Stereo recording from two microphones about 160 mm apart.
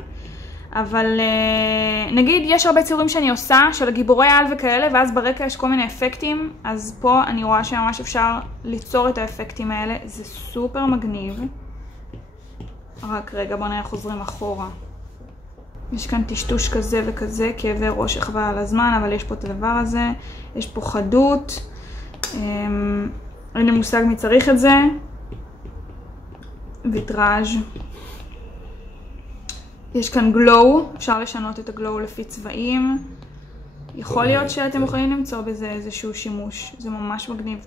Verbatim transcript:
אבל נגיד יש הרבה ציורים שאני עושה של גיבורי על וכאלה, ואז ברקע יש כל מיני אפקטים, אז פה אני רואה שממש אפשר ליצור את האפקטים האלה, זה סופר מגניב. רק רגע, בוא נראה חוזרים אחורה. יש כאן טשטוש כזה וכזה, כאבי ראש שחבל על הזמן, אבל יש פה את הדבר הזה, יש פה חדות, אין לי מושג מי צריך את זה, ויטראז'. יש כאן גלו, אפשר לשנות את הגלו לפי צבעים. יכול להיות שאתם יכולים למצוא בזה איזשהו שימוש, זה ממש מגניב.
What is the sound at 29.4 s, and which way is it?
Speech, 15° left (ahead or behind).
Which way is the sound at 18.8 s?
20° left (ahead or behind).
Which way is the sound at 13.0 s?
15° left (ahead or behind).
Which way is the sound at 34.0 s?
15° left (ahead or behind).